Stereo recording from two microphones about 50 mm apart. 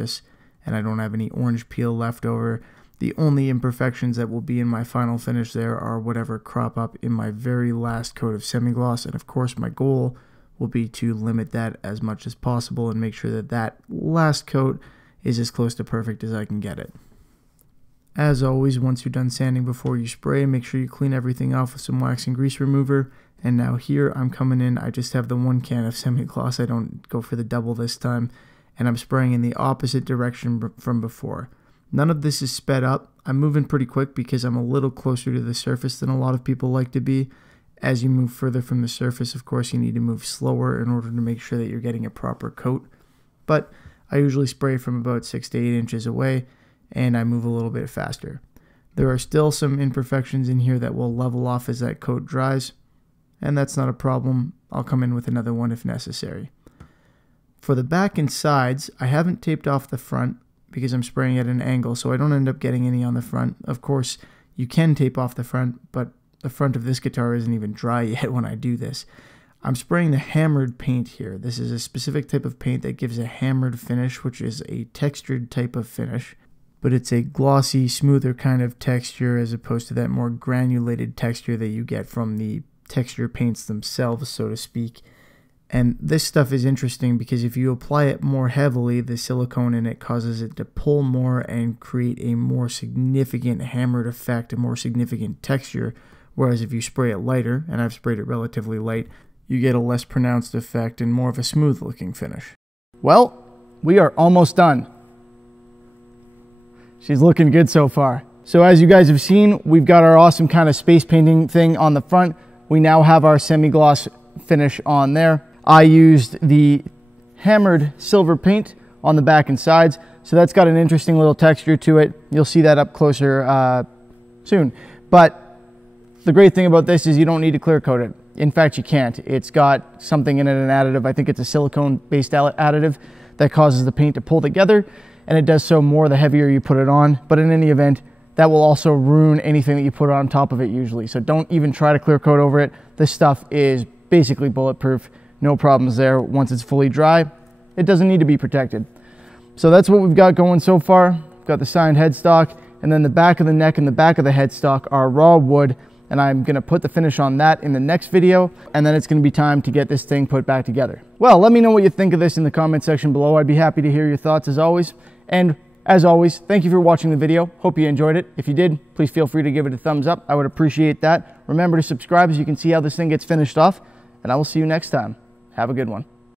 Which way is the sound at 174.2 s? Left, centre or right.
Right.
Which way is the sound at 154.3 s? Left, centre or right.
Right.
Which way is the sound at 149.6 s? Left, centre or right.
Centre.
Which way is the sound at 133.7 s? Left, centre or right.
Centre.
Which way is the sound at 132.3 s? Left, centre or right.
Right.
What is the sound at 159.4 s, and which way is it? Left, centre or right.
Speech, right.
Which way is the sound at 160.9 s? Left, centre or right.
Centre.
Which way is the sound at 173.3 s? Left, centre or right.
Centre.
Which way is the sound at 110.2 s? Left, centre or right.
Centre.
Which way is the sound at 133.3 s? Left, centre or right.
Centre.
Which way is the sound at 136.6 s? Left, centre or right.
Centre.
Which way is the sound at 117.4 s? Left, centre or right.
Centre.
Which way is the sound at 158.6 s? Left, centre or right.
Centre.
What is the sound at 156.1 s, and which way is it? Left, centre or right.
A man's voice, right.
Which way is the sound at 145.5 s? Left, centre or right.
Centre.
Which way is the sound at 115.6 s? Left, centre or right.
Centre.